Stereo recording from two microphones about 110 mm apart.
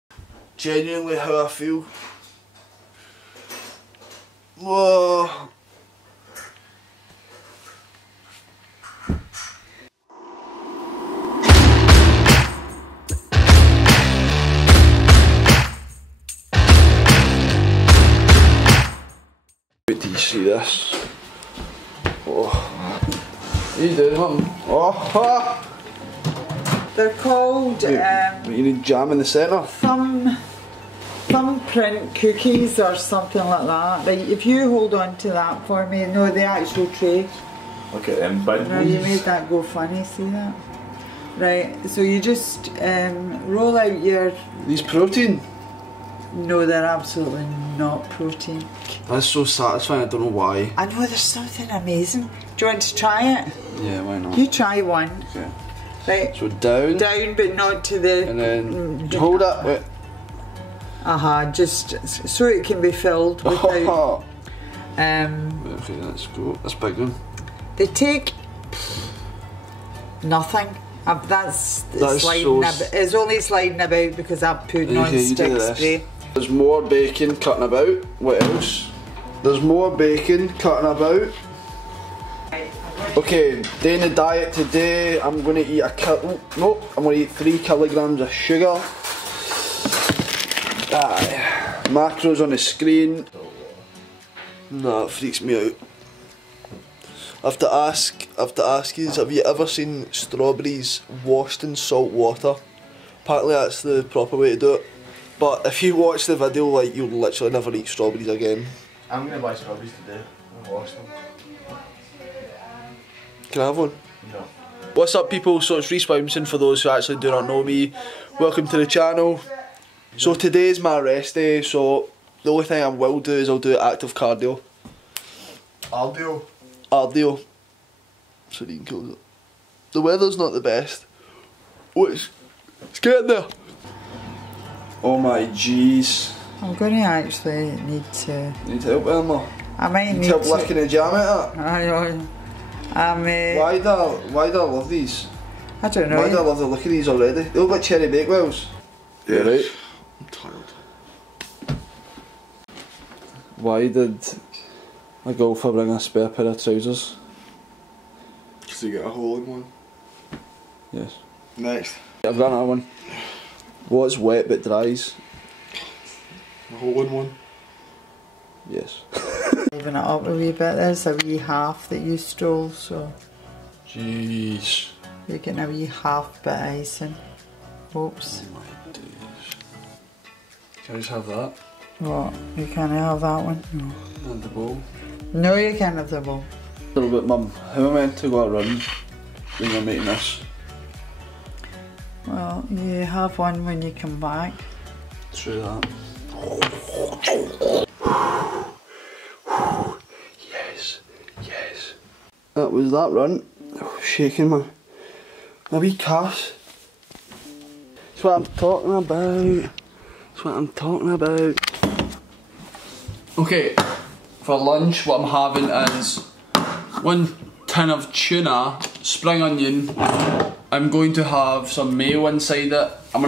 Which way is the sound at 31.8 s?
35° left (ahead or behind).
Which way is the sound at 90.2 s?
10° left (ahead or behind).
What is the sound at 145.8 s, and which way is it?
Speech, 25° left (ahead or behind).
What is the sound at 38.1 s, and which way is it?
Speech, 15° right (ahead or behind).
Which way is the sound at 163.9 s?
25° right (ahead or behind).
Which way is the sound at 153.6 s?
15° right (ahead or behind).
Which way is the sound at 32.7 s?
50° left (ahead or behind).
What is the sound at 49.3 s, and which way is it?
Speech, 5° left (ahead or behind).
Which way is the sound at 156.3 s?
25° right (ahead or behind).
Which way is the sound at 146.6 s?
5° right (ahead or behind).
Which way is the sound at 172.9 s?
40° left (ahead or behind).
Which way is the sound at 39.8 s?
40° left (ahead or behind).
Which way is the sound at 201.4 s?
10° right (ahead or behind).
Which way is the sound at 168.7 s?
25° right (ahead or behind).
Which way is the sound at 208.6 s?
Centre (ahead or behind).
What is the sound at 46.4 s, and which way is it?
Speech, 30° left (ahead or behind).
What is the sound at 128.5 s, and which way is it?
Speech, 5° left (ahead or behind).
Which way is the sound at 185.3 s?
25° left (ahead or behind).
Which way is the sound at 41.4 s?
40° left (ahead or behind).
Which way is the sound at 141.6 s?
25° left (ahead or behind).